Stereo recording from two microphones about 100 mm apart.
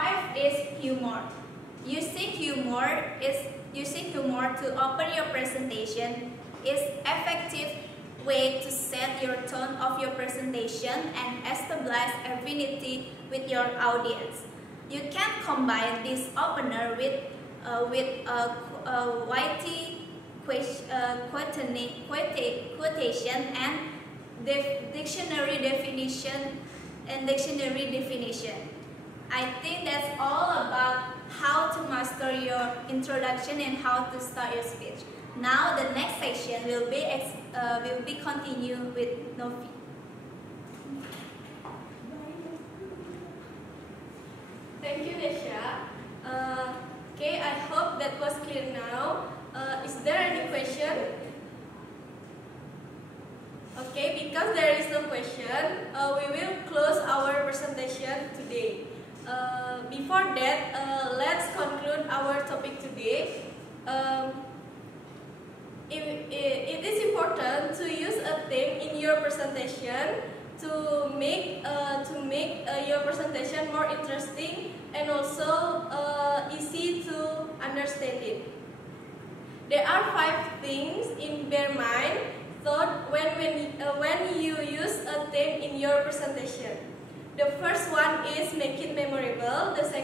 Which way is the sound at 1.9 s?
Centre (ahead or behind).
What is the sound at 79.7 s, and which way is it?
A woman's voice, centre (ahead or behind).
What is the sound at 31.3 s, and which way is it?
A woman's voice, centre (ahead or behind).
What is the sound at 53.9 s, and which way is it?
A woman's voice, 5° left (ahead or behind).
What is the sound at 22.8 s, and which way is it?
A woman's voice, centre (ahead or behind).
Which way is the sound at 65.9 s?
Centre (ahead or behind).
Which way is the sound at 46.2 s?
5° left (ahead or behind).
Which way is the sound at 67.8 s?
5° left (ahead or behind).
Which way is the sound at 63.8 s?
5° left (ahead or behind).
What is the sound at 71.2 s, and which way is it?
A woman's voice, 5° left (ahead or behind).